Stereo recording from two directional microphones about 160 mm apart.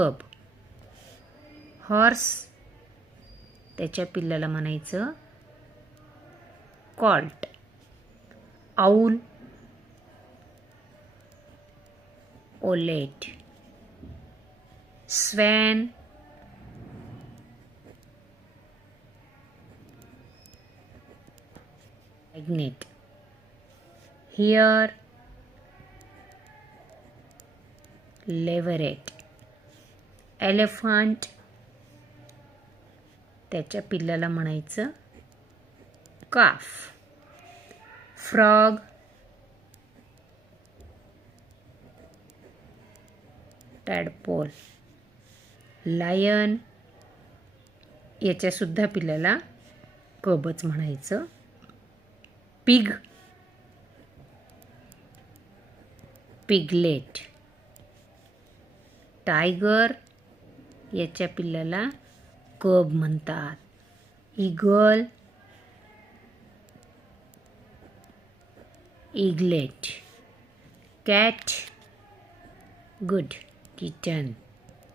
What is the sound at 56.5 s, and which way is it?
A woman's voice, 5° right (ahead or behind).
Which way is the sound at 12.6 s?
10° right (ahead or behind).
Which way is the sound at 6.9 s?
10° right (ahead or behind).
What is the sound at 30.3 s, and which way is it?
Speech, 15° right (ahead or behind).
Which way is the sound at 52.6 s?
10° right (ahead or behind).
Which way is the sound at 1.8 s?
15° right (ahead or behind).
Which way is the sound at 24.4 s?
15° right (ahead or behind).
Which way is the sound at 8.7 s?
15° right (ahead or behind).